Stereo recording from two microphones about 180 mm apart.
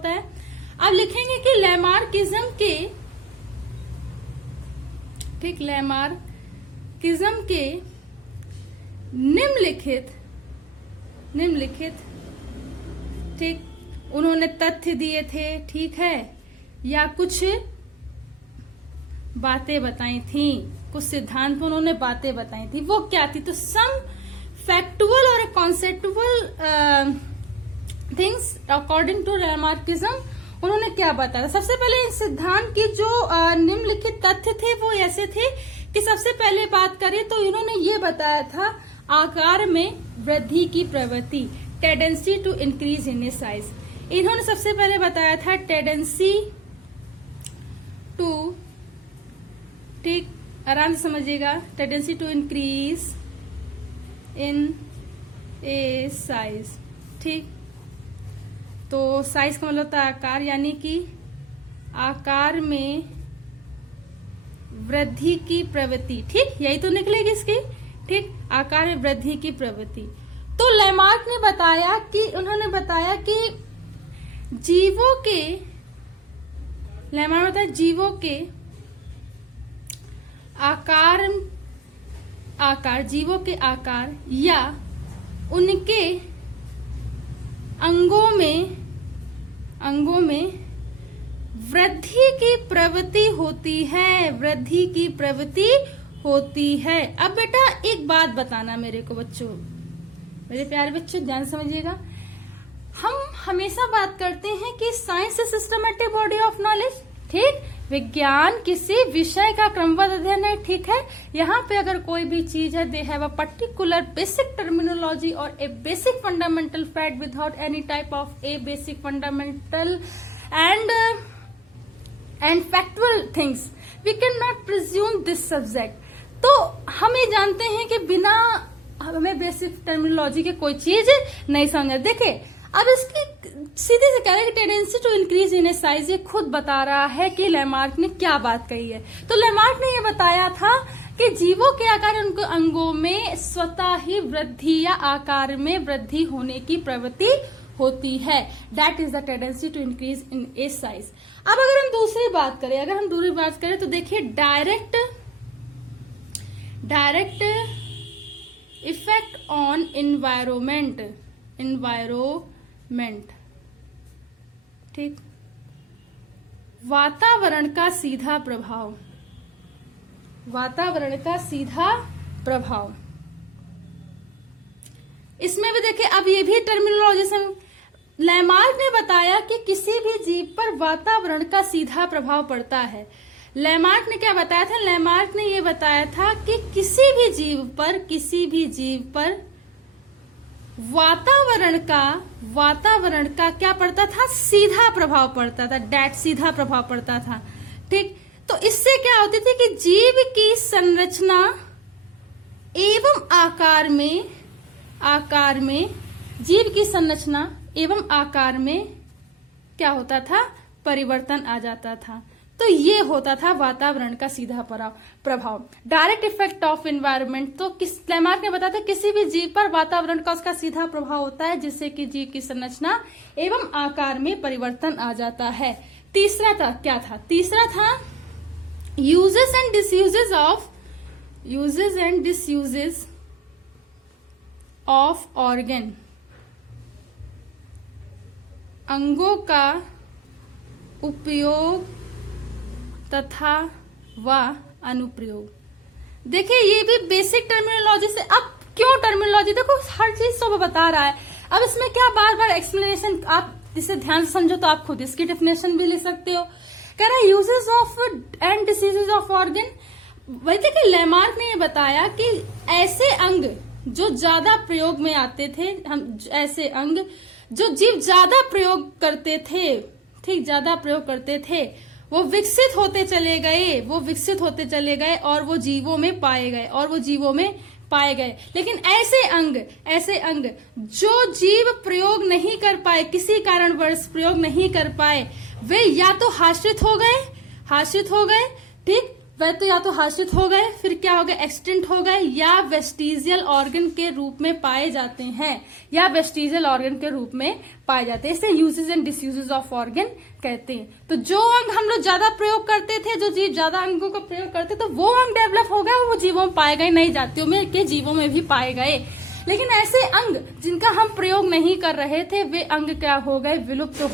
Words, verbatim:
है। अब लिखेंगे कि लैमार्किज्म के ठीक लैमार्किज्म के निम्नलिखित निम्नलिखित ठीक उन्होंने तथ्य दिए थे, ठीक है, या कुछ बातें बताई थी, कुछ सिद्धांत में उन्होंने बातें बताई थी, वो क्या थी? तो सम फैक्टुअल और conceptual things according to Lamarckism उन्होंने क्या बताया? सबसे पहले इस सिद्धांत की जो निम्नलिखित तथ्य थे वो ऐसे थे कि सबसे पहले बात करें तो इन्होंने ये बताया था आकार में वृद्धि की प्रवृत्ति, tendency to increase in size. इन्होंने सबसे पहले बताया था टेंडेंसी टू, ठीक आराम से समझिएगा, tendency to increase in A size, ठीक। तो साइज का मतलब होता है आकार, यानी कि आकार में वृद्धि की प्रवृत्ति, ठीक, यही तो निकलेगी इसकी, ठीक, आकार में वृद्धि की प्रवृत्ति। तो लैमार्क ने बताया कि उन्होंने बताया कि जीवों के लैमार्क बताया जीवों के आकार आकार जीवों के आकार या उनके अंगों में अंगों में वृद्धि की प्रवृत्ति होती है, वृद्धि की प्रवृत्ति होती है। अब बेटा एक बात बताना मेरे को, बच्चों, मेरे प्यारे बच्चों ध्यान समझिएगा। हम हमेशा बात करते हैं कि science is systematic body of knowledge, ठीक, विज्ञान किसी विषय का क्रमबद्ध अध्ययन है, ठीक है। यहाँ पे अगर कोई भी चीज है, they have a particular basic terminology और ए basic fundamental fact without any type of A basic fundamental and and factual things, we can not presume this subject. तो हम ये जानते हैं कि बिना हमें बेसिक टर्मिनोलॉजी के कोई चीज नहीं समझ। देखे अब इसकी सीधे से कह रहे हैं कि tendency to increase in size, ये खुद बता रहा है कि लैमार्क ने क्या बात कही है। तो लैमार्क ने ये बताया था कि जीवों के आकार उनके अंगों में स्वतः ही वृद्धि या आकार में वृद्धि होने की प्रवृत्ति होती है, that is the tendency to increase in A size. अब अगर हम दूसरी बात करें अगर हम दूसरी बात करें तो देखिए direct direct effect on environment environment ठीक। वातावरण का सीधा प्रभाव, वातावरण का सीधा प्रभाव, इसमें भी देखिए अब ये भी टर्मिनोलॉजी से लैमार्क ने बताया कि किसी भी जीव पर वातावरण का सीधा प्रभाव पड़ता है। लैमार्क ने क्या बताया था? लैमार्क ने ये बताया था कि किसी भी जीव पर किसी भी जीव पर वातावरण का वातावरण का क्या पड़ता था? सीधा प्रभाव पड़ता था, डैट सीधा प्रभाव पड़ता था। ठीक, तो इससे क्या होती थी कि जीव की संरचना एवं आकार में आकार में जीव की संरचना एवं आकार में क्या होता था? परिवर्तन आ जाता था। तो ये होता था वातावरण का सीधा प्रभाव। डायरेक्ट इफेक्ट ऑफ एनवायरनमेंट, तो किस लैमार्क ने बताया था किसी भी जीव पर वातावरण का उसका सीधा प्रभाव होता है, जिससे कि जीव की संरचना एवं आकार में परिवर्तन आ जाता है। तीसरा था क्या था? तीसरा था uses and डिसयूजेस of uses and डिसयूजेस of organ, अंगों का उपयोग तथा व अनुप्रयोग। देखिए ये भी बेसिक टर्मिनोलॉजी से, अब क्यों टर्मिनोलॉजी, देखो हर चीज सब बता रहा है। अब इसमें क्या बार बार एक्सप्लेनेशन, आप इसे ध्यान से समझो तो आप खुद इसकी डेफिनेशन भी ले सकते हो। कह रहा है uses of and diseases of organ. वही देखिए लैमार्क ने ये बताया कि ऐसे अंग जो ज्यादा प्रयोग में आते थे, हम ऐसे अंग जो जीव ज्यादा प्रयोग करते थे, ठीक, ज्यादा प्रयोग करते थे, वो विकसित होते चले गए वो विकसित होते चले गए और वो जीवों में पाए गए और वो जीवों में पाए गए। लेकिन ऐसे अंग ऐसे अंग जो जीव प्रयोग नहीं कर पाए, किसी कारणवश प्रयोग नहीं कर पाए, वे या तो हाशित हो गए हाशित हो गए ठीक, वह तो या तो हाशित हो गए, फिर क्या हो गए? एक्सटिंक्ट हो गए, या वेस्टिजियल ऑर्गन के रूप में पाए जाते हैं या वेस्टिजियल ऑर्गन के रूप में पाए जाते हैं। इसे यूजेस एंड डिसयूजेस ऑफ ऑर्गन कहते हैं। तो जो अंग हम लोग ज्यादा प्रयोग करते थे, जो जीव ज्यादा अंगों का प्रयोग करते, तो वो अंग डेवलप हो गए, वो जीवों में पाए गए, नई जातियों में के जीवों में भी पाए गए। लेकिन ऐसे अंग जिनका हम प्रयोग नहीं कर रहे थे, वे अंग क्या हो गए? विलुप्त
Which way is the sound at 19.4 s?
45° right (ahead or behind).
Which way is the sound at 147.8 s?
25° right (ahead or behind).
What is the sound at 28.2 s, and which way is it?
A woman's voice, 40° right (ahead or behind).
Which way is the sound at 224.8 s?
20° right (ahead or behind).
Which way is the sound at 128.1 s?
15° right (ahead or behind).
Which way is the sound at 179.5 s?
15° right (ahead or behind).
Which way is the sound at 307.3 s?
30° left (ahead or behind).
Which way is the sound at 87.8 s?
45° right (ahead or behind).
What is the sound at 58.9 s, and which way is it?
A woman's voice, 50° right (ahead or behind).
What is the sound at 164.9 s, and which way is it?
Speech, 40° right (ahead or behind).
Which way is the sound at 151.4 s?
10° right (ahead or behind).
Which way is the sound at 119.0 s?
5° right (ahead or behind).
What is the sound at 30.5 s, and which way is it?
Speech, 5° right (ahead or behind).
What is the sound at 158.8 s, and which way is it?
A woman's voice, 40° right (ahead or behind).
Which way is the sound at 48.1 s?
45° right (ahead or behind).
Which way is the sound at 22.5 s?
20° right (ahead or behind).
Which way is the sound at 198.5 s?
50° right (ahead or behind).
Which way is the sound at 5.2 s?
40° right (ahead or behind).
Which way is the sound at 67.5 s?
40° right (ahead or behind).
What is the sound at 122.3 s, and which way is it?
A woman's voice, 15° right (ahead or behind).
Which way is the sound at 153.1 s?
25° right (ahead or behind).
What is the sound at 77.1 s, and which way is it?
A woman's voice, 40° right (ahead or behind).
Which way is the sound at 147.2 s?
15° right (ahead or behind).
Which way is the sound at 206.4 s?
30° right (ahead or behind).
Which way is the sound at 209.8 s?
45° right (ahead or behind).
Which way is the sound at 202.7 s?
45° right (ahead or behind).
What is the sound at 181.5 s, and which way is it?
A woman's voice, 30° right (ahead or behind).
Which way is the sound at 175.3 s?
40° right (ahead or behind).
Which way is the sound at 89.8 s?
45° right (ahead or behind).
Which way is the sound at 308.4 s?
5° left (ahead or behind).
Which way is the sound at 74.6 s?
45° right (ahead or behind).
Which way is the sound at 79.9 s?
45° right (ahead or behind).